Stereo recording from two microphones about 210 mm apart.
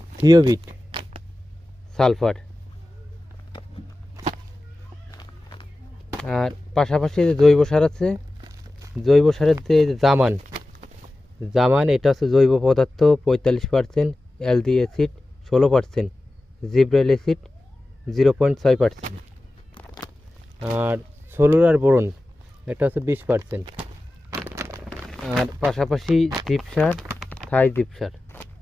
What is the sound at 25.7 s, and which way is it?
Speech, centre (ahead or behind).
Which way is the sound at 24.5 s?
10° right (ahead or behind).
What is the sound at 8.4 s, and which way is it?
Crumpling, 15° right (ahead or behind).